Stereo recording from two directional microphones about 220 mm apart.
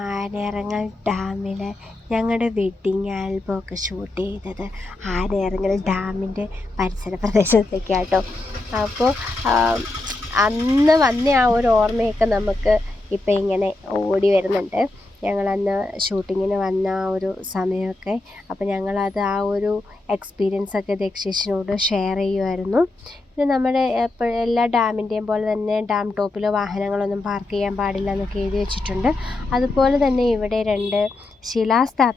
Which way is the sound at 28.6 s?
20° right (ahead or behind).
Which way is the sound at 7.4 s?
10° left (ahead or behind).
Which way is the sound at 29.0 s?
5° right (ahead or behind).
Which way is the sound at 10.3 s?
15° right (ahead or behind).